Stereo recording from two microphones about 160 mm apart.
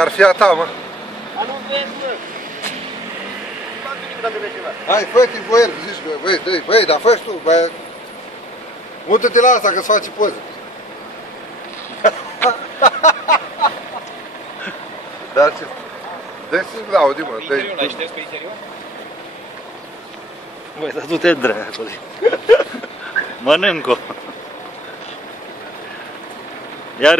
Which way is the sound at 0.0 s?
5° left (ahead or behind).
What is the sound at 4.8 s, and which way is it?
A man's voice, 20° left (ahead or behind).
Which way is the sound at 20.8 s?
Centre (ahead or behind).